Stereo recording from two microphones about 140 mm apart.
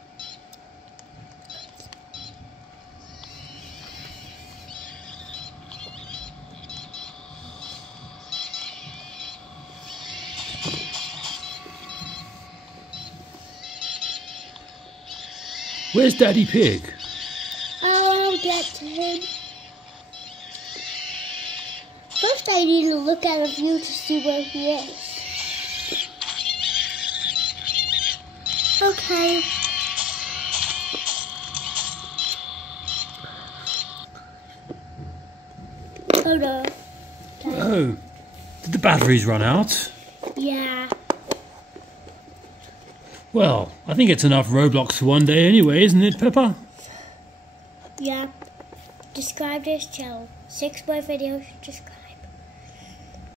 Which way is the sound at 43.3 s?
10° right (ahead or behind).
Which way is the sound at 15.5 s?
5° right (ahead or behind).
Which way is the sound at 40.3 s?
70° right (ahead or behind).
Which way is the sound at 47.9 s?
55° right (ahead or behind).